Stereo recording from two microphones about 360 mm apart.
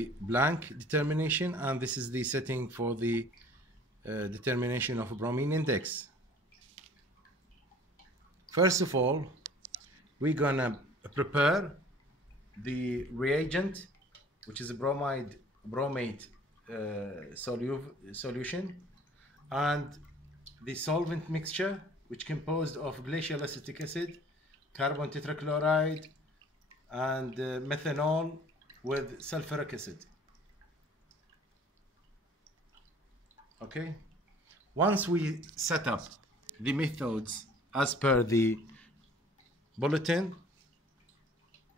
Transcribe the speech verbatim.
blank determination, and this is the setting for the uh, determination of a bromine index. First of all, we're gonna prepare the reagent, which is a bromide bromate uh, solu solution, and the solvent mixture, which composed of glacial acetic acid, carbon tetrachloride, and uh, methanol with sulfuric acid. Okay, once we set up the methods as per the bulletin,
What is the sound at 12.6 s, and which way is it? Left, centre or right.
Speech, centre.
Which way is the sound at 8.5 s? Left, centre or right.
Centre.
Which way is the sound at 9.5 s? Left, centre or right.
Right.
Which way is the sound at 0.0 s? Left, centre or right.
Centre.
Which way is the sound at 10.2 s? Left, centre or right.
Centre.